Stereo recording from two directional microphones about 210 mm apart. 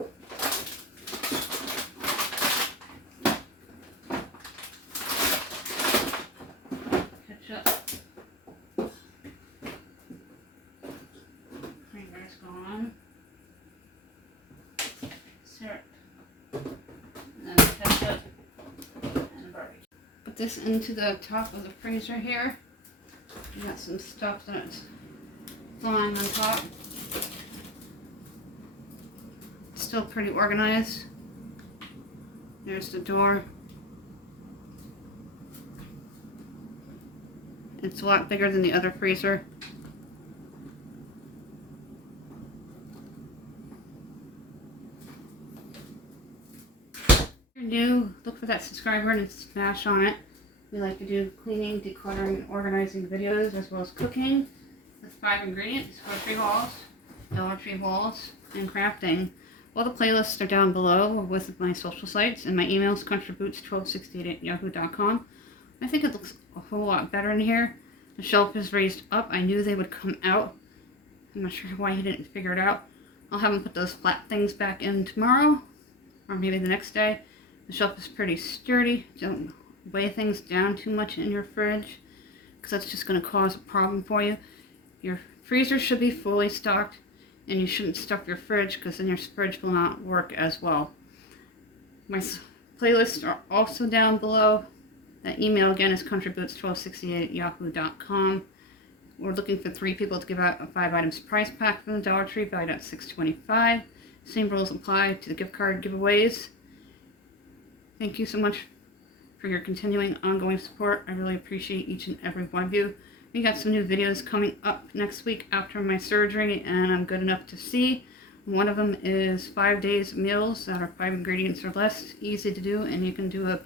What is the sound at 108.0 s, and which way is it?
Speech, 50° left (ahead or behind).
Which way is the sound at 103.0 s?
50° left (ahead or behind).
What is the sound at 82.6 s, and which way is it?
Speech, 45° left (ahead or behind).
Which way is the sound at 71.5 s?
50° left (ahead or behind).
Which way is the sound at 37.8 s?
45° left (ahead or behind).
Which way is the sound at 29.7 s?
50° left (ahead or behind).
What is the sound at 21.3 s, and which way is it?
Speech, 60° left (ahead or behind).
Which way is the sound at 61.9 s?
40° left (ahead or behind).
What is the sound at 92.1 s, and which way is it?
Speech, 50° left (ahead or behind).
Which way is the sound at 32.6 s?
55° left (ahead or behind).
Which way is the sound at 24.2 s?
45° left (ahead or behind).